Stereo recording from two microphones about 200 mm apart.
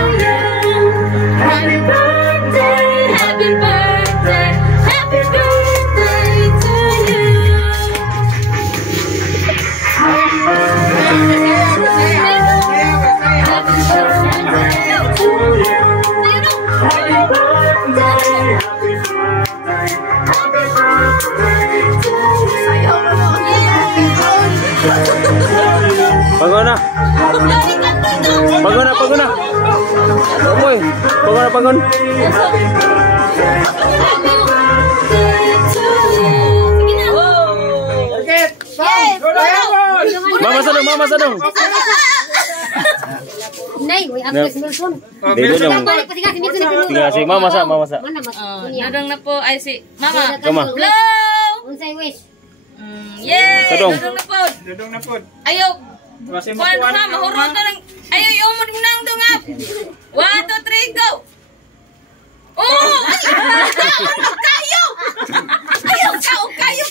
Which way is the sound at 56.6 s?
60° left (ahead or behind).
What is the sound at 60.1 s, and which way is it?
A woman's voice, 60° left (ahead or behind).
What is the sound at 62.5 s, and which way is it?
A woman's voice, 55° left (ahead or behind).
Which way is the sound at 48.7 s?
60° left (ahead or behind).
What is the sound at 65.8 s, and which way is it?
Speech, 25° left (ahead or behind).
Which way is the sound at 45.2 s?
60° left (ahead or behind).